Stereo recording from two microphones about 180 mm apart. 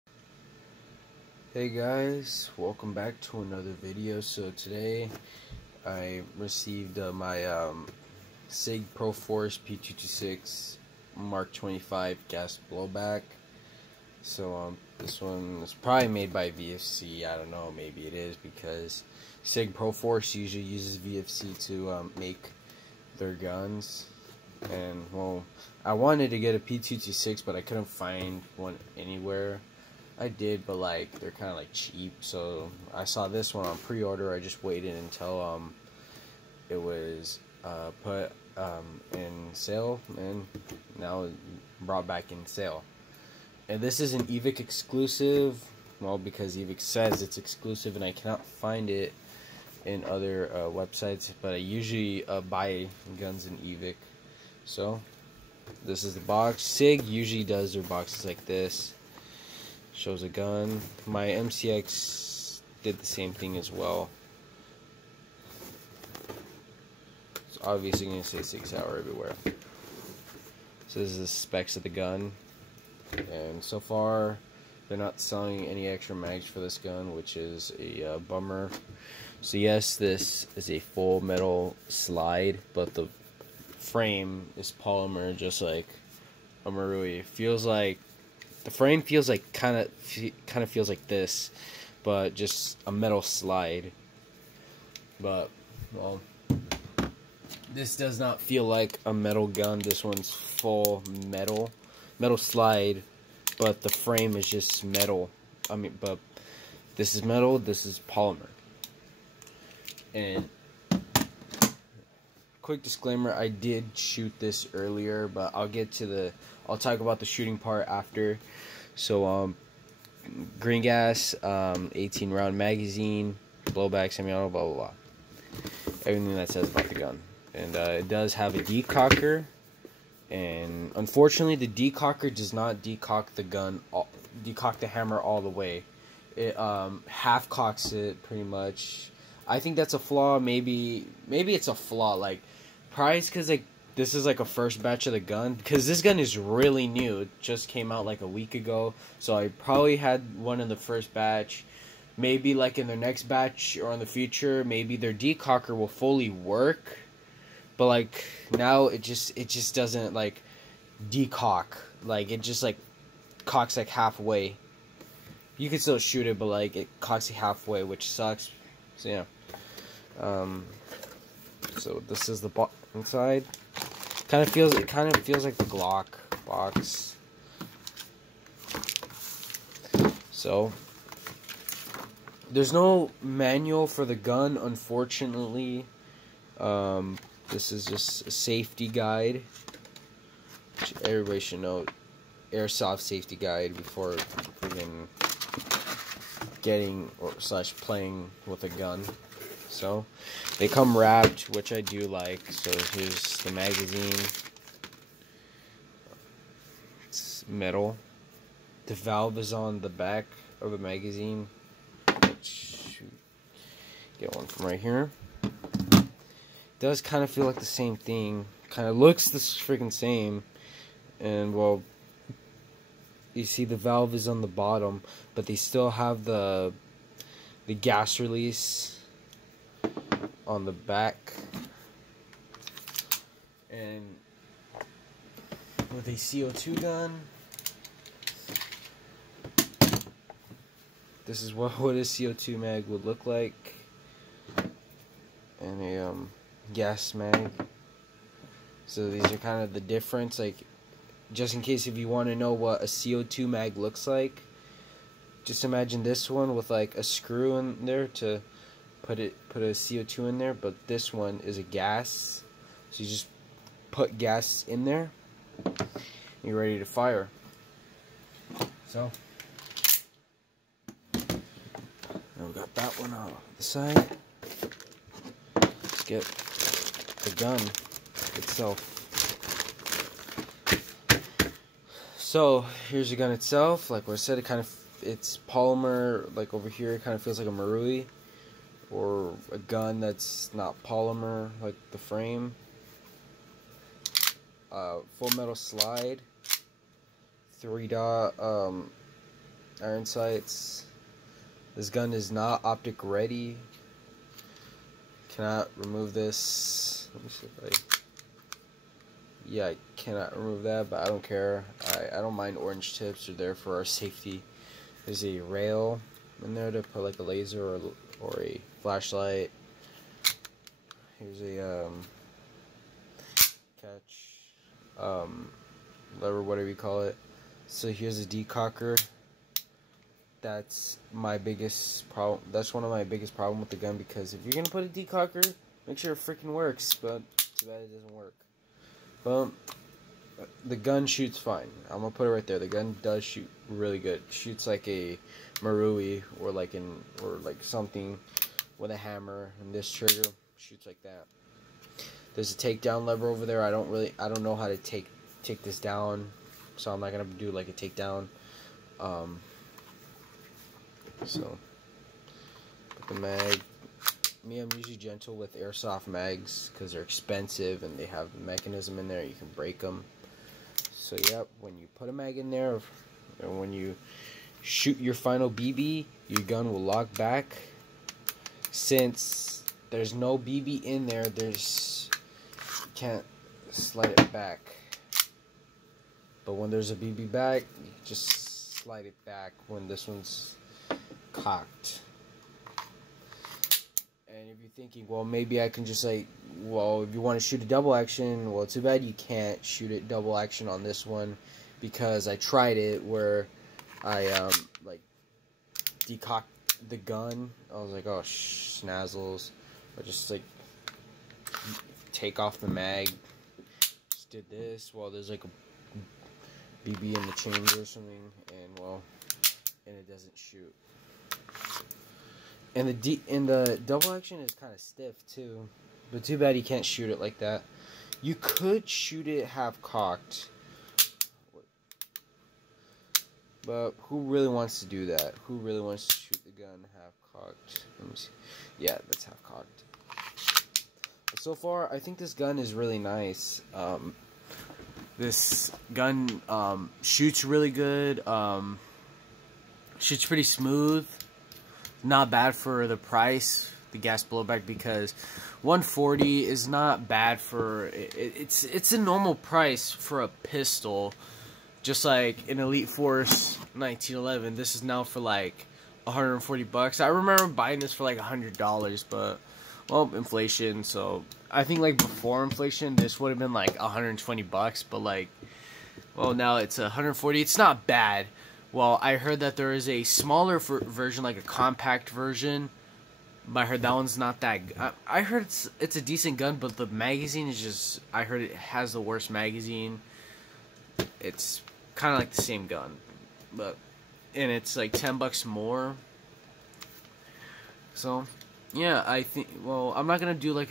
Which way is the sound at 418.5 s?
25° right (ahead or behind).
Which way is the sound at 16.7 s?
25° left (ahead or behind).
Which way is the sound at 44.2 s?
15° left (ahead or behind).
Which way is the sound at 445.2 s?
15° right (ahead or behind).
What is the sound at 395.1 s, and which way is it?
Speech, 15° right (ahead or behind).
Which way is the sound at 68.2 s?
15° left (ahead or behind).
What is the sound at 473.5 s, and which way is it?
Speech, centre (ahead or behind).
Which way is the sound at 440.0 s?
5° right (ahead or behind).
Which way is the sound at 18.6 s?
15° right (ahead or behind).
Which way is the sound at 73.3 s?
30° left (ahead or behind).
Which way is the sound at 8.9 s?
Centre (ahead or behind).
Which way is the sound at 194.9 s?
15° left (ahead or behind).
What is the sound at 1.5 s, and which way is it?
Speech, 10° left (ahead or behind).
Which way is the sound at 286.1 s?
Centre (ahead or behind).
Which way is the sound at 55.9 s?
5° right (ahead or behind).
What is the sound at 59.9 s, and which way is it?
Speech, 5° right (ahead or behind).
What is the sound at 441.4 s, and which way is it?
Speech, 20° left (ahead or behind).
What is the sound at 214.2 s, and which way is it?
Speech, 10° right (ahead or behind).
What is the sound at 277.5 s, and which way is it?
Crumpling, 30° right (ahead or behind).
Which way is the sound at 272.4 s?
20° right (ahead or behind).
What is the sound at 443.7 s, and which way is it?
Speech, 5° right (ahead or behind).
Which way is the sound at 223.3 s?
10° right (ahead or behind).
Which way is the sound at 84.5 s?
35° left (ahead or behind).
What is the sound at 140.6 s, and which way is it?
Speech, 10° right (ahead or behind).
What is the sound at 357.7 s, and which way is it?
Speech, 5° left (ahead or behind).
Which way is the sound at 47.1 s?
20° left (ahead or behind).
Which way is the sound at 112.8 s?
20° right (ahead or behind).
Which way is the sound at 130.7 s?
25° right (ahead or behind).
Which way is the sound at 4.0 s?
30° left (ahead or behind).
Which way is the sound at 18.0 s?
20° left (ahead or behind).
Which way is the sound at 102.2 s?
5° right (ahead or behind).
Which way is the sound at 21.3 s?
25° left (ahead or behind).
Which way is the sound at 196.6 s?
15° left (ahead or behind).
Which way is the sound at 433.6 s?
5° left (ahead or behind).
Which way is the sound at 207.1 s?
Centre (ahead or behind).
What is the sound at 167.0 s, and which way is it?
Speech, 15° right (ahead or behind).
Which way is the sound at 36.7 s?
15° left (ahead or behind).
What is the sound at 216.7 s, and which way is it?
Speech, 5° left (ahead or behind).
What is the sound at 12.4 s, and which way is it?
Speech, 25° left (ahead or behind).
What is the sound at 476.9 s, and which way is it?
Speech, centre (ahead or behind).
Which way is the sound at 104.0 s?
10° right (ahead or behind).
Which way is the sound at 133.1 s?
20° right (ahead or behind).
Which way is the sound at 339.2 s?
5° left (ahead or behind).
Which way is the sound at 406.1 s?
15° right (ahead or behind).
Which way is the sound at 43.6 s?
10° right (ahead or behind).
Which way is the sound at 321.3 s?
5° right (ahead or behind).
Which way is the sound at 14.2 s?
15° left (ahead or behind).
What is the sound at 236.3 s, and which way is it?
Speech, 40° left (ahead or behind).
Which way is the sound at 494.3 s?
Centre (ahead or behind).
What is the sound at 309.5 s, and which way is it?
Speech, 5° left (ahead or behind).